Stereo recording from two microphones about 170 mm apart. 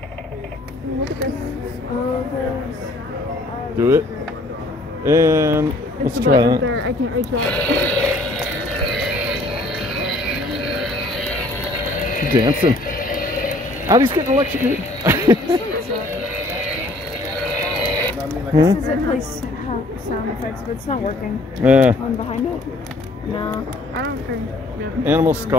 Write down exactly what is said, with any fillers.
Look at this. Oh, there's... Do it. And let's try it. There. I can't reach that. Dancing. Addie's getting electrocuted. This is a place have sound effects, but it's not working. Yeah. One behind it? No, I don't think. Animal skull.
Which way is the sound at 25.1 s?
10° right (ahead or behind).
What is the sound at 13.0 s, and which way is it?
Vehicle, 55° left (ahead or behind).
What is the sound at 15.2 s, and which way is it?
Speech, 25° right (ahead or behind).